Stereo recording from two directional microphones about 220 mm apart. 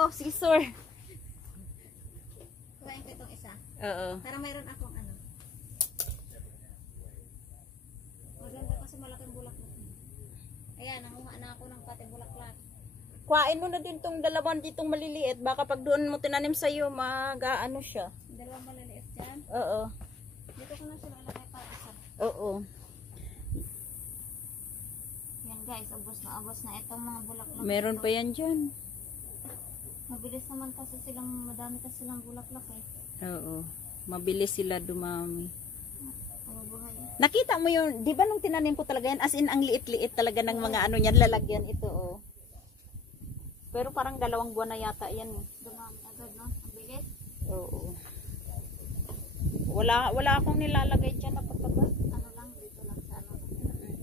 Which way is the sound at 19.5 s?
10° right (ahead or behind).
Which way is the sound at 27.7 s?
20° left (ahead or behind).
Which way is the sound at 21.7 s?
10° right (ahead or behind).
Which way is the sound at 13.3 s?
10° right (ahead or behind).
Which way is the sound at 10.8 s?
15° left (ahead or behind).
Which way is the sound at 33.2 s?
25° left (ahead or behind).